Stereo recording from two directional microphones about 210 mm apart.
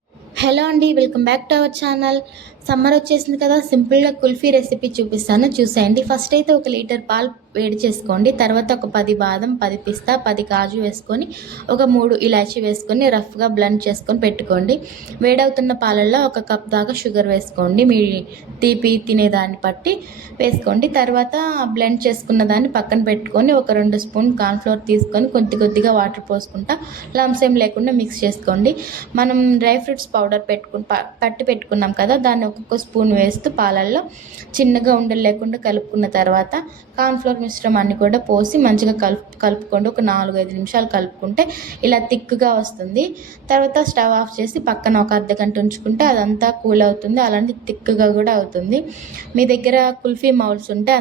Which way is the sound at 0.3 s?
55° right (ahead or behind).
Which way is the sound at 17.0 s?
45° right (ahead or behind).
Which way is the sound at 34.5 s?
40° right (ahead or behind).